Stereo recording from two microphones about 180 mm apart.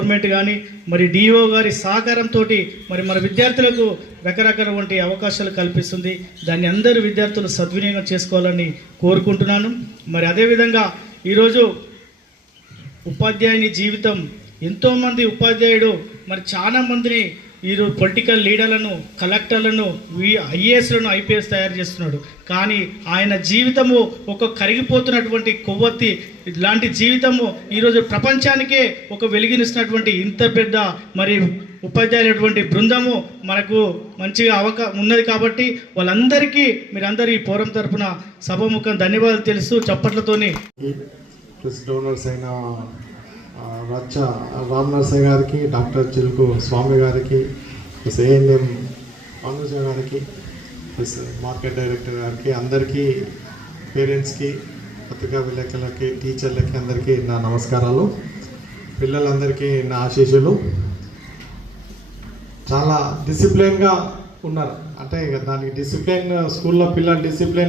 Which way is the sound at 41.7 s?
40° right (ahead or behind).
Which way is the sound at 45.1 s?
45° right (ahead or behind).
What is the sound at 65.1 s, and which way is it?
A man's voice, 45° right (ahead or behind).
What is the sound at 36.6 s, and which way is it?
A man's voice, 5° right (ahead or behind).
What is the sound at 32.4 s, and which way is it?
A man's voice, 5° right (ahead or behind).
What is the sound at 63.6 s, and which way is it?
A man's voice, 65° right (ahead or behind).